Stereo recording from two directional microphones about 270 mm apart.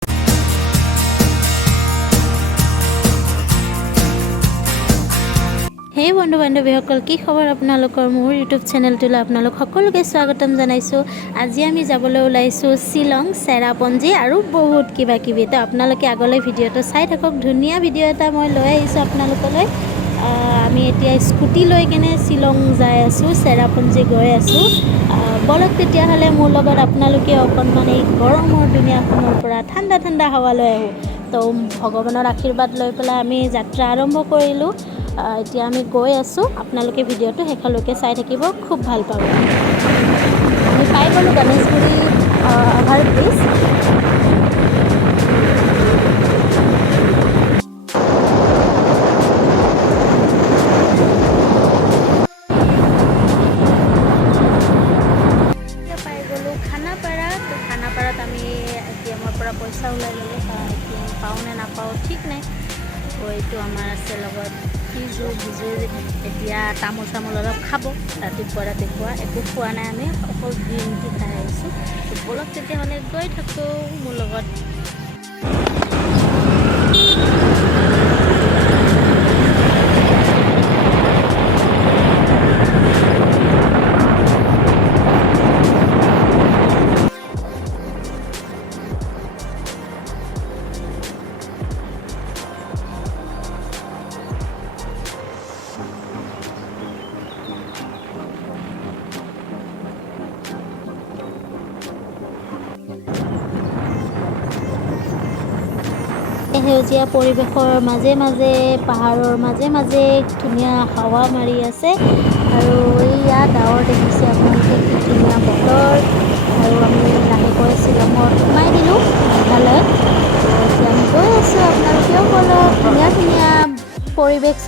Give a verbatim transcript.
হে বন্ধু বান্ধৱীসকল, কি খবৰ আপোনালোকৰ? মোৰ ইউটিউব চেনেলটোলৈ আপোনালোক সকলোকে স্বাগতম জনাইছোঁ। আজি আমি যাবলৈ ওলাইছোঁ শ্বিলং, চেৰাপুঞ্জী আৰু বহুত কিবা কিবি। তো আপোনালোকে আগলৈ ভিডিঅ'টো চাই থাকক। ধুনীয়া ভিডিঅ' এটা মই লৈ আহিছোঁ আপোনালোকলৈ। আমি এতিয়া স্কুটি লৈ কেনে শ্বিলং যাই আছোঁ, চেৰাপুঞ্জী গৈ আছোঁ। বলক তেতিয়াহ'লে মোৰ লগত আপোনালোকে অকণমান এই গৰমৰ দুনিয়াখনৰ পৰা ঠাণ্ডা ঠাণ্ডা হাৱা লৈ আহোঁ। তো ভগৱানৰ আশীৰ্বাদ লৈ পেলাই আমি যাত্ৰা আৰম্ভ কৰিলোঁ। এতিয়া আমি গৈ আছোঁ। আপোনালোকে ভিডিঅ'টো শেষলৈকে চাই থাকিব, খুব ভাল পাব। আমি পাই গ'লোঁ গণেশগুৰি অভাৰ ব্ৰিজ। পাই গ'লোঁ খানাপাৰা। তো খানাপাৰাত আমি এ টি এমৰ পৰা পইচা ওলাই ল'লোঁ। এ টি এম পাওঁ নে নাপাওঁ ঠিক নাই। তো এইটো আমাৰ আছে লগত ভিজু ভিজু এতিয়া তামোল চামোল অলপ খাব। ৰাতিপুৱা ৰাতিপুৱা একো খোৱা নাই, আমি অকল গ্ৰীণ টি খাই আহিছোঁ। বলক তেতিয়াহ'লে গৈ থাকোঁ মোৰ লগত। সেউজীয়া পৰিৱেশৰ মাজে মাজে, পাহাৰৰ মাজে মাজে ধুনীয়া হাৱা মাৰি আছে। আৰু এইয়া ডাৱৰ দেখিছে আপোনালোকে, কি ধুনীয়া বতৰ। আৰু আমি লাহেকৈ শ্বিলঙত সোমাই দিলোঁ, মেঘালয়ত। এতিয়া আমি গৈ আছোঁ, আপোনালোকেও বলক। ধুনীয়া ধুনীয়া পৰিৱেশ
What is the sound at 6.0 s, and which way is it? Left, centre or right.
A woman's voice, left.